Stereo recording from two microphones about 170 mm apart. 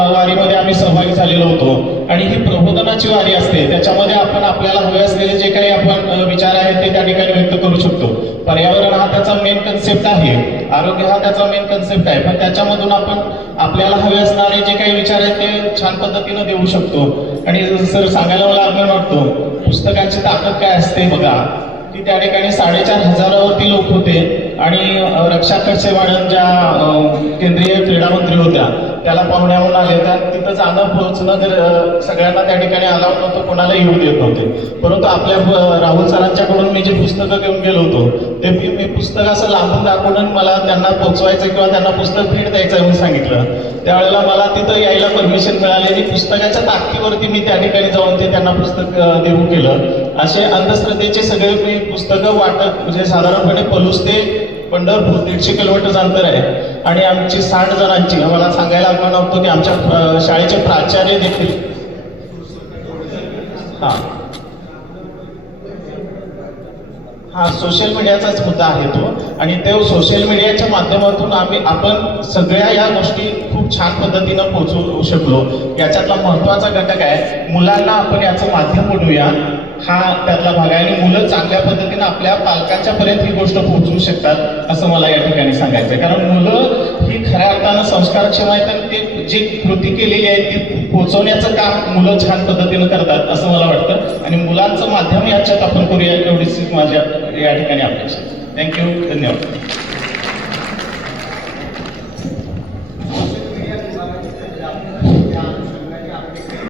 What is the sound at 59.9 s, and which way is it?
A man's voice, 35° left (ahead or behind).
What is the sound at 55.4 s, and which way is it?
A man's voice, 35° left (ahead or behind).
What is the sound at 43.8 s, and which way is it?
A man's voice, 35° left (ahead or behind).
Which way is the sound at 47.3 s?
35° left (ahead or behind).